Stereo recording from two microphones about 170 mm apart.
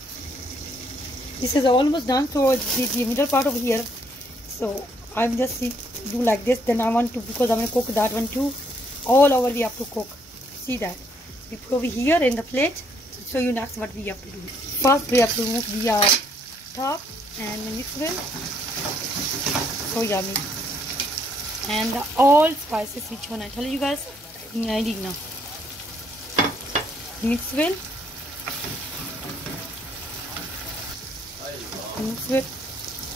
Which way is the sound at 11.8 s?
15° left (ahead or behind).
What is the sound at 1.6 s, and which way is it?
Speech, 30° left (ahead or behind).